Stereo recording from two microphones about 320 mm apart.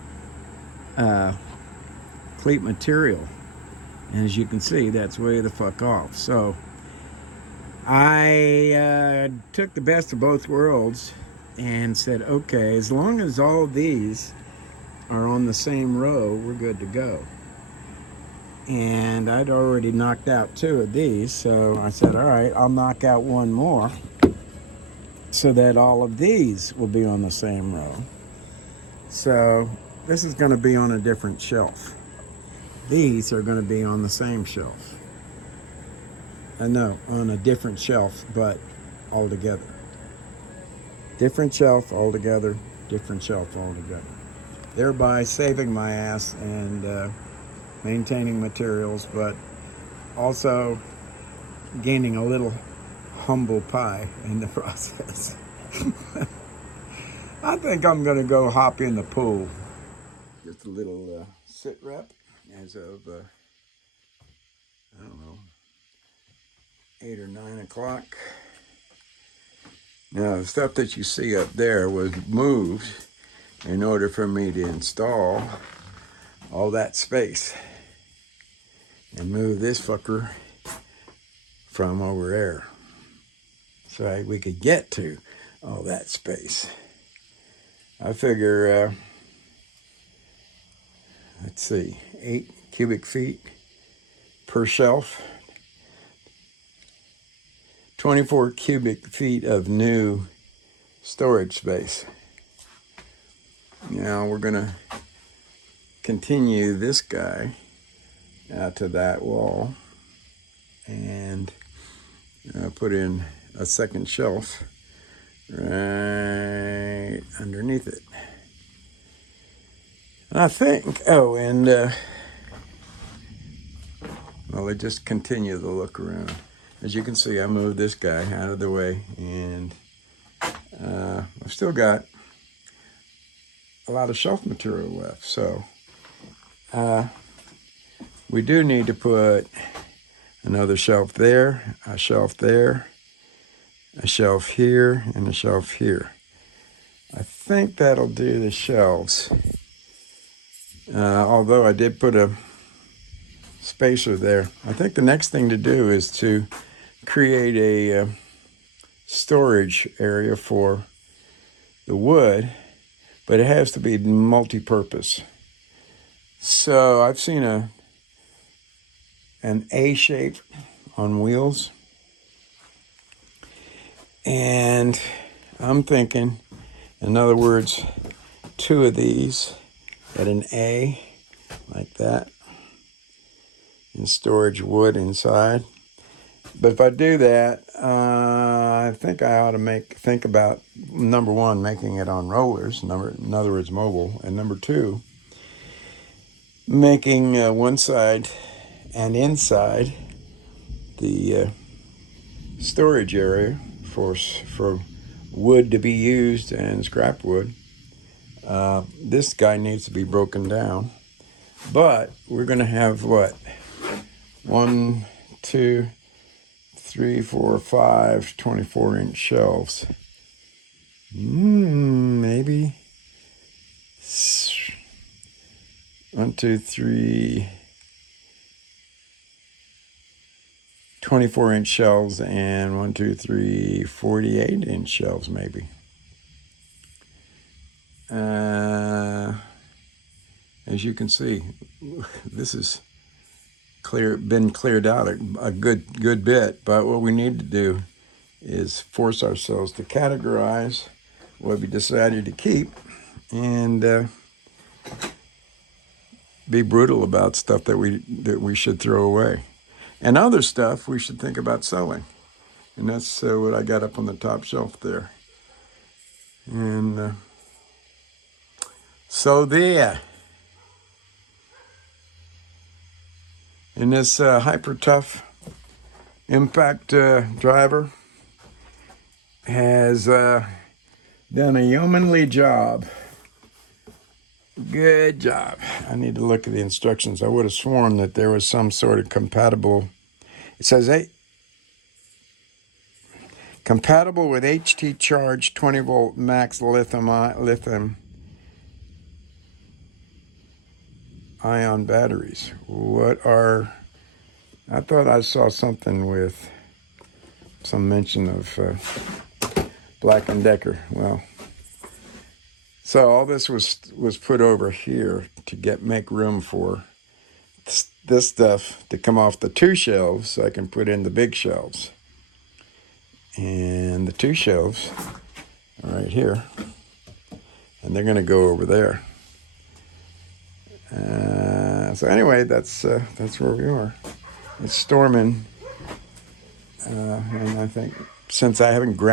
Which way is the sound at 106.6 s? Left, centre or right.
Centre.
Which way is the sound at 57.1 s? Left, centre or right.
Centre.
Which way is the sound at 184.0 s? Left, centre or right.
Right.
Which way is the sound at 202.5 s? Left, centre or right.
Right.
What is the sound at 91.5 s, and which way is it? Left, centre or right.
Speech, centre.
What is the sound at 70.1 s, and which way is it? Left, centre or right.
Speech, centre.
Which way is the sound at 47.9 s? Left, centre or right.
Centre.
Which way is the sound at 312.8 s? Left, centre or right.
Right.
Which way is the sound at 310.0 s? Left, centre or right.
Right.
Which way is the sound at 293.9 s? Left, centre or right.
Right.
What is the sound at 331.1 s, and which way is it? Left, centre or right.
Speech, right.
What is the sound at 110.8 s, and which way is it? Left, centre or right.
Speech, right.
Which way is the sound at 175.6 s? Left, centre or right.
Centre.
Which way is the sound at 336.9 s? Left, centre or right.
Right.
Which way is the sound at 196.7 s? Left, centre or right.
Centre.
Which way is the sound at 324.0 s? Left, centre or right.
Right.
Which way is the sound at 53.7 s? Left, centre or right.
Centre.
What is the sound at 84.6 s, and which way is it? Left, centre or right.
Speech, centre.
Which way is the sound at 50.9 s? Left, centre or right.
Centre.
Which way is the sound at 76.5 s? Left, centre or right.
Centre.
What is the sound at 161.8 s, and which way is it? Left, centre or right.
Speech, right.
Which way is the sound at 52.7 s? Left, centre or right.
Centre.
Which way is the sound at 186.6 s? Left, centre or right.
Right.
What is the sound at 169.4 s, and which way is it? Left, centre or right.
Speech, right.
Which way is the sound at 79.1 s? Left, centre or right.
Centre.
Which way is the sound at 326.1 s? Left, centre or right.
Right.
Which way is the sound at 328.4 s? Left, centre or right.
Right.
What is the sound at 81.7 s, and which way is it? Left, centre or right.
Speech, centre.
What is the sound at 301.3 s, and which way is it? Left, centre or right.
Speech, right.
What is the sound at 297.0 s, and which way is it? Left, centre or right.
Speech, right.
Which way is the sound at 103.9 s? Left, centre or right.
Centre.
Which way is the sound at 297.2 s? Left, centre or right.
Right.